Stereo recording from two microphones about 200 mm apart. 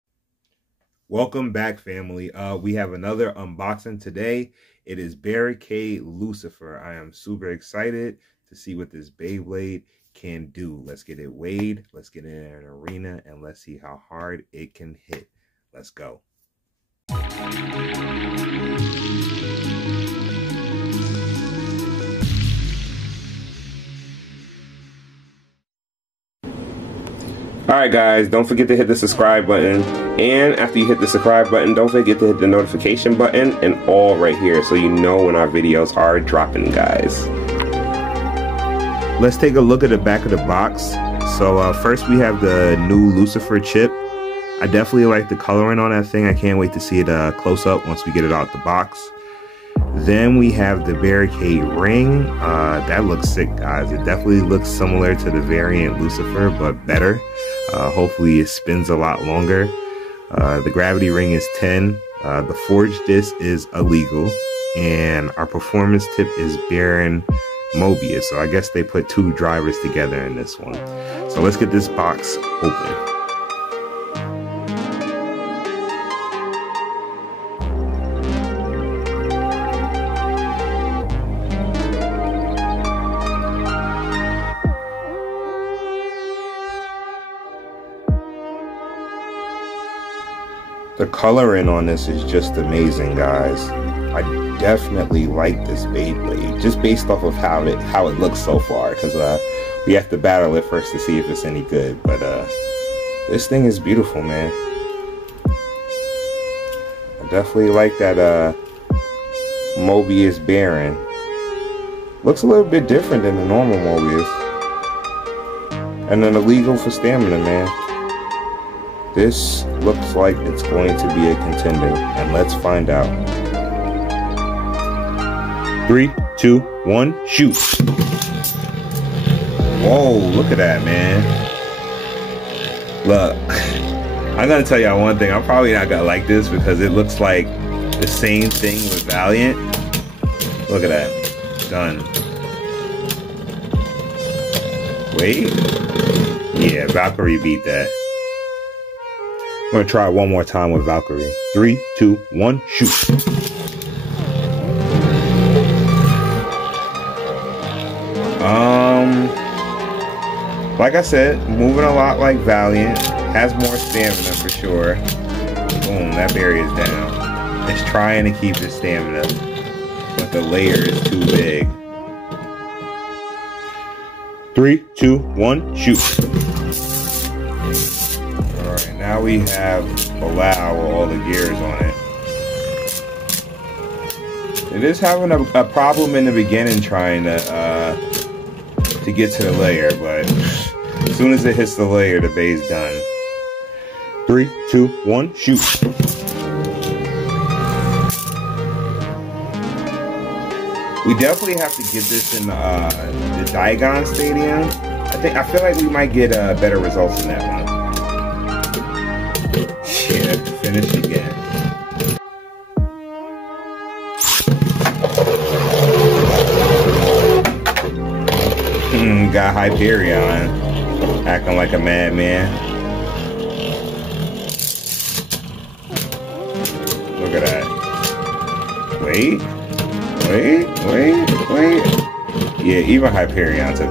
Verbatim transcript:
Welcome back, family. Uh, we have another unboxing today. It is Barricade Lucifer. I am super excited to see what this Beyblade can do. Let's get it weighed, let's get it in an arena, and let's see how hard it can hit. Let's go. Alright guys, don't forget to hit the subscribe button, and after you hit the subscribe button, don't forget to hit the notification button and all right here so you know when our videos are dropping, guys. Let's take a look at the back of the box. So uh, first we have the new Lucifer chip. I definitely like the coloring on that thing. I can't wait to see it uh, close up once we get it out the box. Then we have the Barricade ring. Uh, that looks sick, guys. It definitely looks similar to the variant Lucifer, but better. Uh, hopefully it spins a lot longer. Uh, the gravity ring is ten. Uh, the forge disc is illegal. And our performance tip is Baron Mobius. So I guess they put two drivers together in this one. So let's get this box open. The coloring on this is just amazing, guys. I definitely like this Beyblade, just based off of how it how it looks so far, because uh, we have to battle it first to see if it's any good. But uh, this thing is beautiful, man. I definitely like that uh, Mobius Baron. Looks a little bit different than the normal Mobius. And then illegal for stamina, man. This looks like it's going to be a contender, and let's find out. Three, two, one, shoot. Whoa, look at that, man. Look, I'm gonna tell y'all one thing. I'm probably not gonna like this because it looks like the same thing with Valiant. Look at that. Done. Wait. Yeah, Valkyrie beat that. I'm gonna try one more time with Valkyrie. Three, two, one, shoot. Um, like I said, moving a lot like Valiant. Has more stamina for sure. Boom, that barrier's down. It's trying to keep its stamina, but the layer is too big. Three, two, one, shoot. Now we have Bilal with all the gears on it. It is having a, a problem in the beginning trying to uh, to get to the layer, but as soon as it hits the layer, the bay's done. Three, two, one, shoot. We definitely have to get this in uh, the Diagon Stadium. I think I feel like we might get uh, better results in that one. Yeah, finish again. Mm, got Hyperion acting like a madman. Look at that. Wait, wait, wait, wait. Yeah, even Hyperion took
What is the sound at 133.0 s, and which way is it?
Speech, centre (ahead or behind).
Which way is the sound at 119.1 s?
Centre (ahead or behind).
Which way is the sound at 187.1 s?
5° right (ahead or behind).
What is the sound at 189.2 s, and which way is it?
Speech, centre (ahead or behind).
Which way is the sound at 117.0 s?
Centre (ahead or behind).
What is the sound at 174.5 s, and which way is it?
Speech, 5° right (ahead or behind).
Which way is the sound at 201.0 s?
Centre (ahead or behind).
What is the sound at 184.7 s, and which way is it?
Speech, centre (ahead or behind).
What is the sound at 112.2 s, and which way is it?
Speech, centre (ahead or behind).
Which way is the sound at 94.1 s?
Centre (ahead or behind).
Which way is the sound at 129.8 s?
5° right (ahead or behind).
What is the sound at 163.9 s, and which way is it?
Speech, centre (ahead or behind).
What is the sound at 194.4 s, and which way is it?
Speech, 20° right (ahead or behind).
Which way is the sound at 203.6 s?
5° right (ahead or behind).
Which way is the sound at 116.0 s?
Centre (ahead or behind).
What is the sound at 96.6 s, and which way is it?
Speech, centre (ahead or behind).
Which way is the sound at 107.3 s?
Centre (ahead or behind).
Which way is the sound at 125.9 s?
5° right (ahead or behind).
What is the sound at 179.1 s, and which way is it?
Speech, centre (ahead or behind).